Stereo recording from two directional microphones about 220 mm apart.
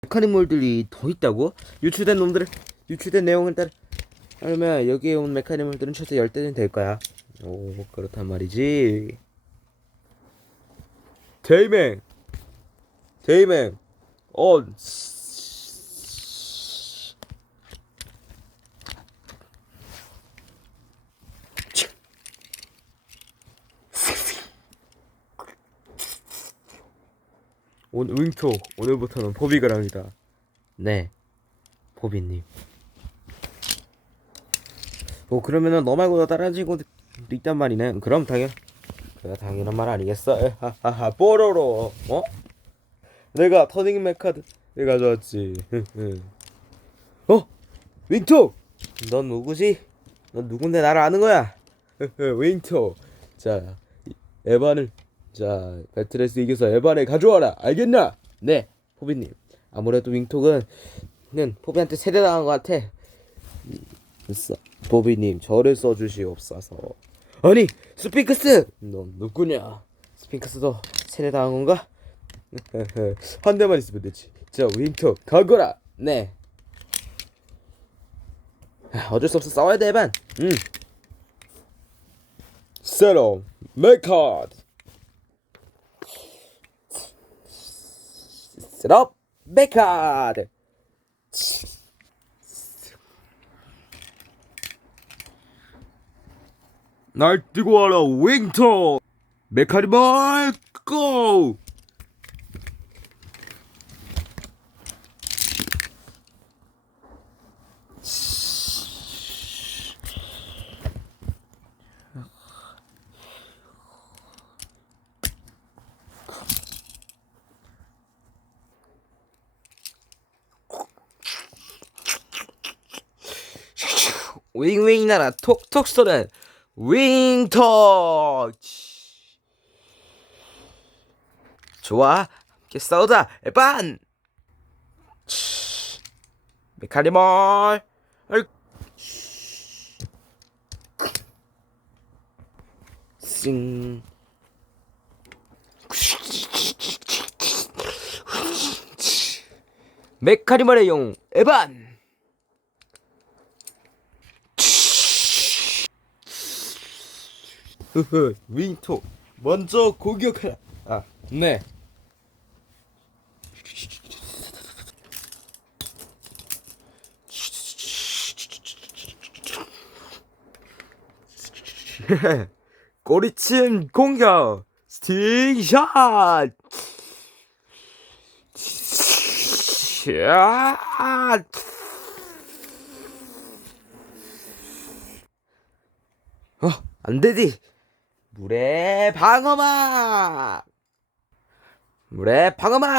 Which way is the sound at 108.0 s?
30° left (ahead or behind).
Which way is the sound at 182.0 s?
20° left (ahead or behind).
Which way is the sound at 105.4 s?
55° left (ahead or behind).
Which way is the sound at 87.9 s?
Centre (ahead or behind).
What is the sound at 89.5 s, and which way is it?
Speech, 5° left (ahead or behind).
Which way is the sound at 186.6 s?
20° right (ahead or behind).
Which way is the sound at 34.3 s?
55° left (ahead or behind).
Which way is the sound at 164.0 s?
20° left (ahead or behind).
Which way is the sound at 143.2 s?
35° right (ahead or behind).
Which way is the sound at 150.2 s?
Centre (ahead or behind).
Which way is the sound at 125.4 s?
Centre (ahead or behind).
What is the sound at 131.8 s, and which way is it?
Speech, centre (ahead or behind).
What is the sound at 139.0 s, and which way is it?
Snort, 35° right (ahead or behind).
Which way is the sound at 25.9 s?
30° left (ahead or behind).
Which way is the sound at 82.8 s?
Centre (ahead or behind).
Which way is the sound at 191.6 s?
10° right (ahead or behind).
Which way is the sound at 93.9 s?
35° left (ahead or behind).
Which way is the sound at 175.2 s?
5° left (ahead or behind).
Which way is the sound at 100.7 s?
5° right (ahead or behind).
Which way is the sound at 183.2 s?
10° left (ahead or behind).